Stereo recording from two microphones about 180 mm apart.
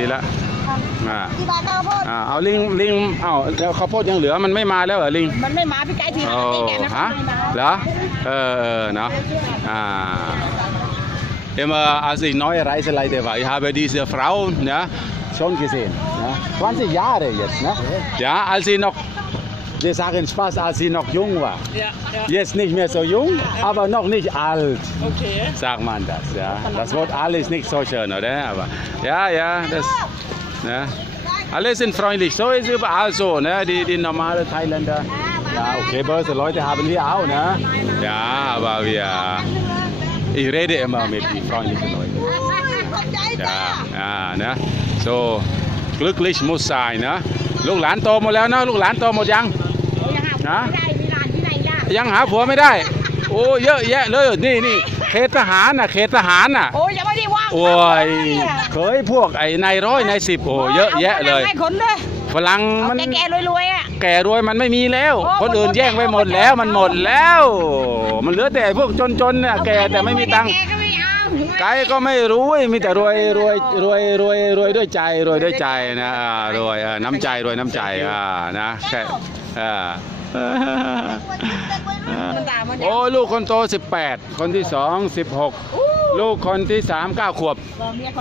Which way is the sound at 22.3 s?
15° left (ahead or behind).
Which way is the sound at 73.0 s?
15° right (ahead or behind).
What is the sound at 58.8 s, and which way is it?
Speech, 15° left (ahead or behind).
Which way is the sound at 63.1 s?
Centre (ahead or behind).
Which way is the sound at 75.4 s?
10° right (ahead or behind).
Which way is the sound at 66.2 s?
Centre (ahead or behind).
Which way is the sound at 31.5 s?
Centre (ahead or behind).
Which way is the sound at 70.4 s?
50° right (ahead or behind).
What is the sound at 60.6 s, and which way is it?
Speech, 10° right (ahead or behind).